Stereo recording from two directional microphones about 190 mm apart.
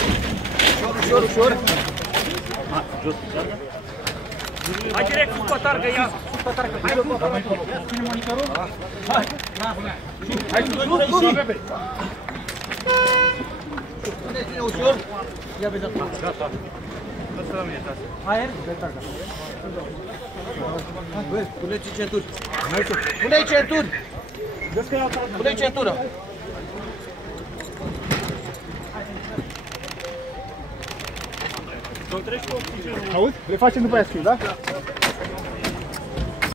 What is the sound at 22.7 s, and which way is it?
Speech, 5° left (ahead or behind).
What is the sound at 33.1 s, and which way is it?
Speech, 40° right (ahead or behind).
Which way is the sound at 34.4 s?
Centre (ahead or behind).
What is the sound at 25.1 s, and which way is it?
Speech, 5° left (ahead or behind).